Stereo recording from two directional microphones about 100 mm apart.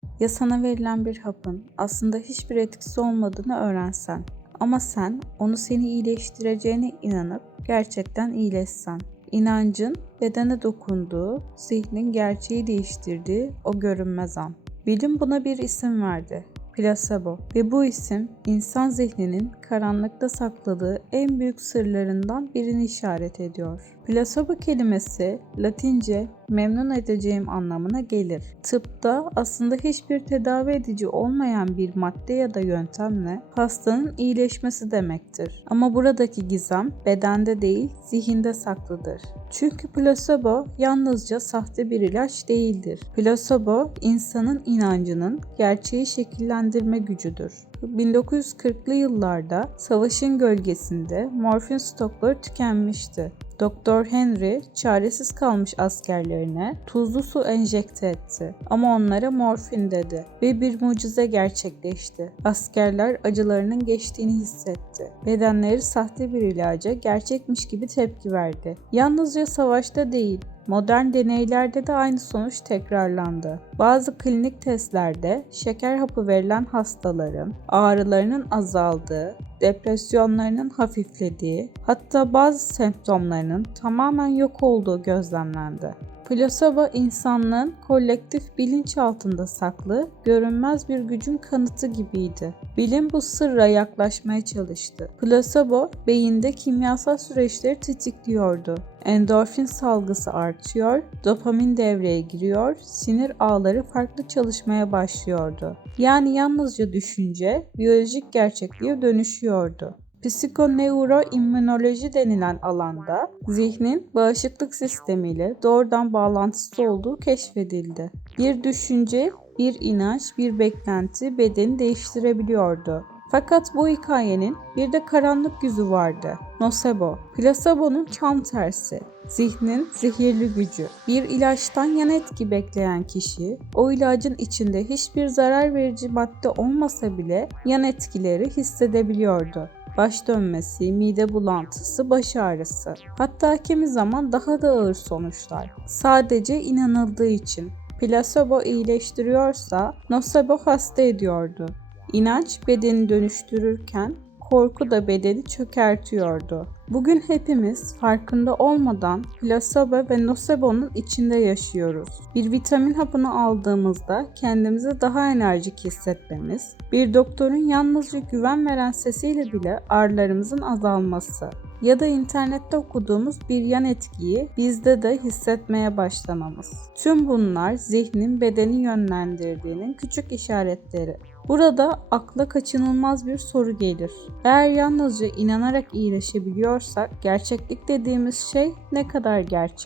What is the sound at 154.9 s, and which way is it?
Speech, 40° right (ahead or behind).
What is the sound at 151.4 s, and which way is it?
Speech, 25° right (ahead or behind).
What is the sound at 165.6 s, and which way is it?
A woman's voice, 45° right (ahead or behind).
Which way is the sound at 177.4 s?
25° right (ahead or behind).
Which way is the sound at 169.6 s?
30° right (ahead or behind).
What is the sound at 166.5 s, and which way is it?
A woman's voice, 40° right (ahead or behind).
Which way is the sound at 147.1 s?
40° right (ahead or behind).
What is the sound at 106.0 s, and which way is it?
Speech, 40° right (ahead or behind).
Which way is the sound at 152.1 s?
45° right (ahead or behind).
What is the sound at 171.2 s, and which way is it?
A woman's voice, 50° right (ahead or behind).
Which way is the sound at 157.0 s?
30° right (ahead or behind).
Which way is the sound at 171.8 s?
35° right (ahead or behind).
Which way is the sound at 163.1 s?
25° right (ahead or behind).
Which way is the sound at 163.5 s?
40° right (ahead or behind).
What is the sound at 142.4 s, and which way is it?
Speech, 35° right (ahead or behind).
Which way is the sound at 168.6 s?
35° right (ahead or behind).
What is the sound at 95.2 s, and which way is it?
Speech, 40° right (ahead or behind).